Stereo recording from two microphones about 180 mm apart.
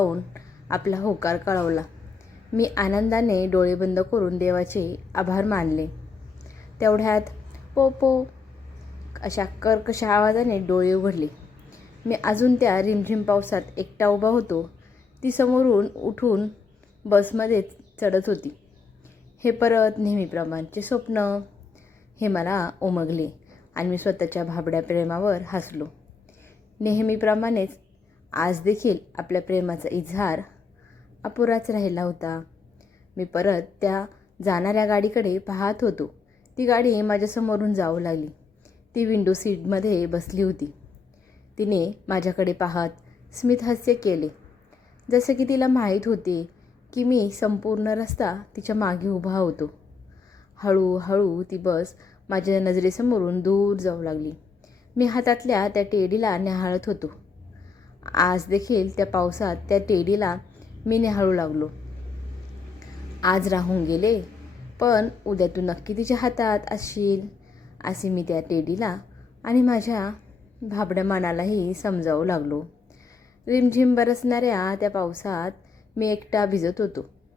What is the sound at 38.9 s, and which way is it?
A woman's voice, 15° left (ahead or behind).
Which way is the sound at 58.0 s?
20° left (ahead or behind).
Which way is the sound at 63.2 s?
20° left (ahead or behind).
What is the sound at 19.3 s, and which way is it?
A woman's voice, 15° left (ahead or behind).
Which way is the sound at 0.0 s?
15° left (ahead or behind).